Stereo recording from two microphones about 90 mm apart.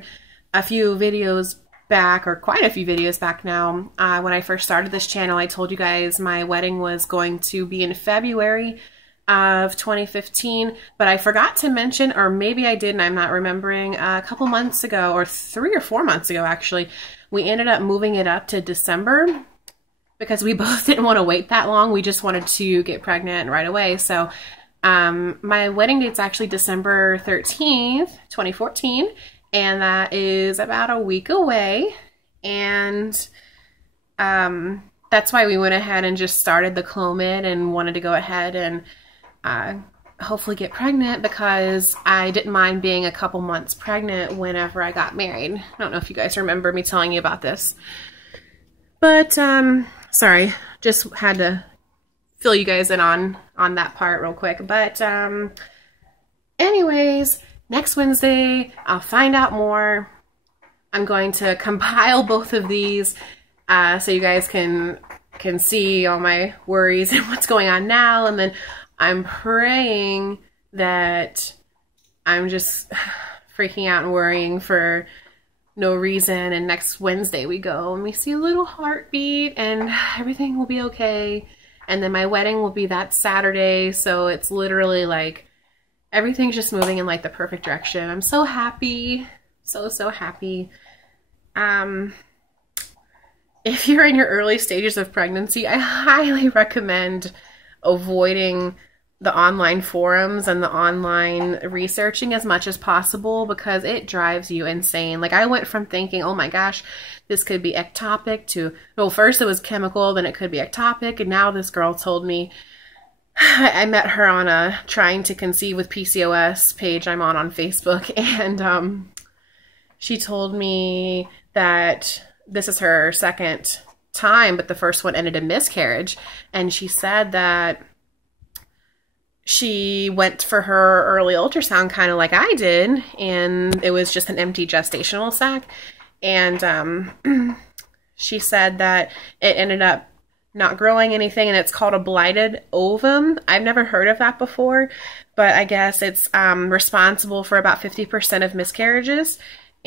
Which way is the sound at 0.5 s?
30° right (ahead or behind).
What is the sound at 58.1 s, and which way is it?
Speech, 25° right (ahead or behind).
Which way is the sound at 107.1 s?
15° right (ahead or behind).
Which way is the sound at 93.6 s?
15° right (ahead or behind).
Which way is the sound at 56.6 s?
35° right (ahead or behind).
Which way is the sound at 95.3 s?
15° right (ahead or behind).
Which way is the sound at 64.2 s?
20° right (ahead or behind).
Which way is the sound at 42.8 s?
10° right (ahead or behind).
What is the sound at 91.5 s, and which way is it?
Speech, 15° right (ahead or behind).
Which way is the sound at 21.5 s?
20° right (ahead or behind).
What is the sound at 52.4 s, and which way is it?
A woman's voice, centre (ahead or behind).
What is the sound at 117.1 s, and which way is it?
Speech, 20° right (ahead or behind).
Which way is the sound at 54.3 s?
30° right (ahead or behind).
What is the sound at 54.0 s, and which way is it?
A woman's voice, 40° right (ahead or behind).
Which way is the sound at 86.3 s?
15° right (ahead or behind).